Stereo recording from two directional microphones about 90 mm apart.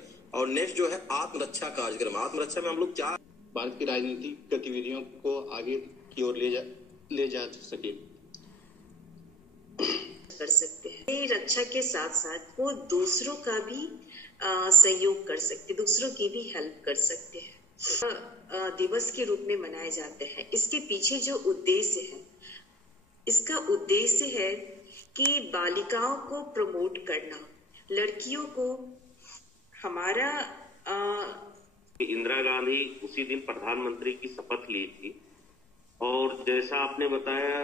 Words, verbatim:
और नेक्स्ट जो है आत्मरक्षा कार्यक्रम। आत्मरक्षा में हम लोग क्या भारत की राजनीतिक गतिविधियों को आगे की ओर ले जा ले जा सके कर सकते हैं। रक्षा के साथ साथ वो दूसरों का भी आ, सहयोग कर सकते, दूसरों की भी हेल्प कर सकते हैं। आ, दिवस के रूप में मनाए जाते हैं। इसके पीछे जो उद्देश्य है, इसका उद्देश्य है कि बालिकाओं को प्रमोट करना, लड़कियों को हमारा आ, इंदिरा गांधी उसी दिन प्रधानमंत्री की शपथ ली थी और जैसा आपने बताया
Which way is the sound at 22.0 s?
25° left (ahead or behind).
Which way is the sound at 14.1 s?
20° left (ahead or behind).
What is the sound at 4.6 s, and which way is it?
A man's voice, 20° left (ahead or behind).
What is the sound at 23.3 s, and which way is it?
A woman's voice, 25° left (ahead or behind).